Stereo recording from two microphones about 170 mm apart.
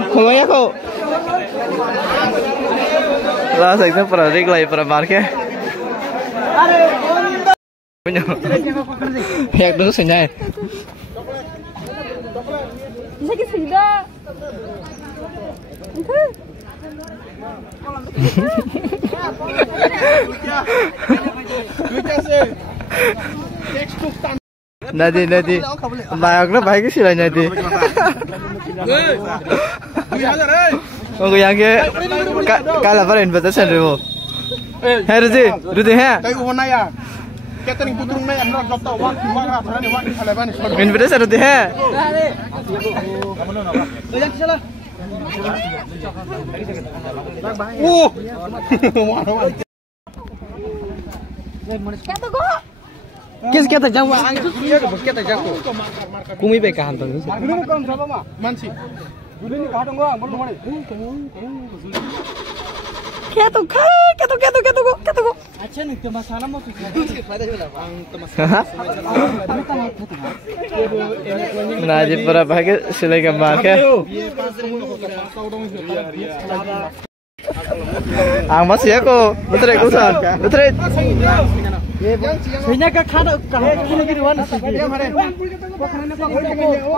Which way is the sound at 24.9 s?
Centre (ahead or behind).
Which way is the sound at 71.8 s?
Centre (ahead or behind).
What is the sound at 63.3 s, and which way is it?
Speech, 45° right (ahead or behind).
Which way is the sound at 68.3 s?
15° right (ahead or behind).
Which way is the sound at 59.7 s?
45° right (ahead or behind).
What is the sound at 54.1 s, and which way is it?
Speech, 45° left (ahead or behind).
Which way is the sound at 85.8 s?
50° left (ahead or behind).